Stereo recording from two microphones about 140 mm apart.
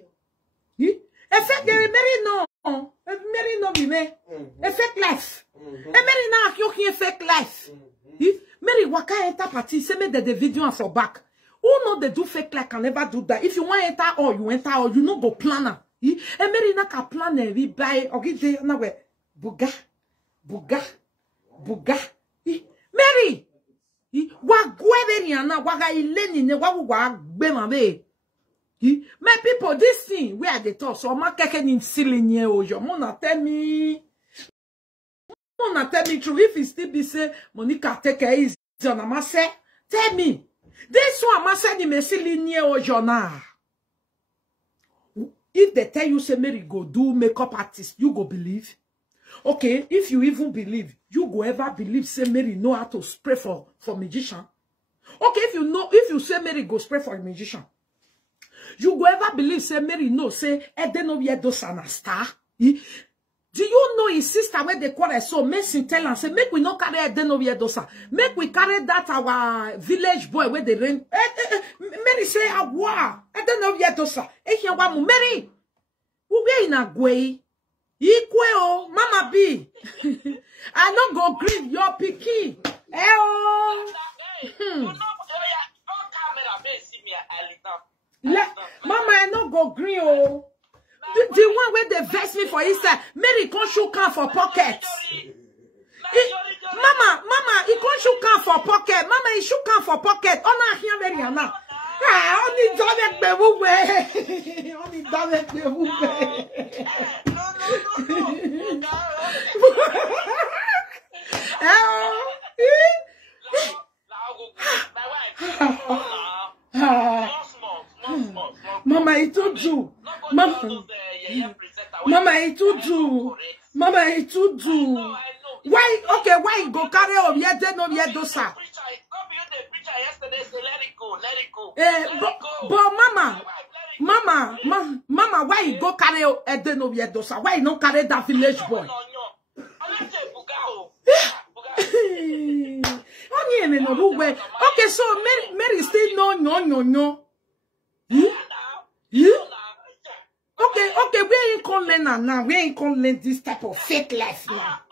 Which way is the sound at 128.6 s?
40° right (ahead or behind).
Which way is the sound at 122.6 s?
40° right (ahead or behind).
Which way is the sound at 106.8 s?
40° right (ahead or behind).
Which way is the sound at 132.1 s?
40° right (ahead or behind).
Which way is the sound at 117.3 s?
40° right (ahead or behind).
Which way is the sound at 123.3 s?
40° right (ahead or behind).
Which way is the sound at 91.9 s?
Centre (ahead or behind).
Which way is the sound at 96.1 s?
40° right (ahead or behind).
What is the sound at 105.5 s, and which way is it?
A man's voice, 5° right (ahead or behind).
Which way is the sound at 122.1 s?
10° left (ahead or behind).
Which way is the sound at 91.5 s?
10° left (ahead or behind).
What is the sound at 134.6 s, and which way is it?
Speech, 10° left (ahead or behind).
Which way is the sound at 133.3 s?
40° right (ahead or behind).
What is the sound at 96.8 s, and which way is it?
Speech, 10° left (ahead or behind).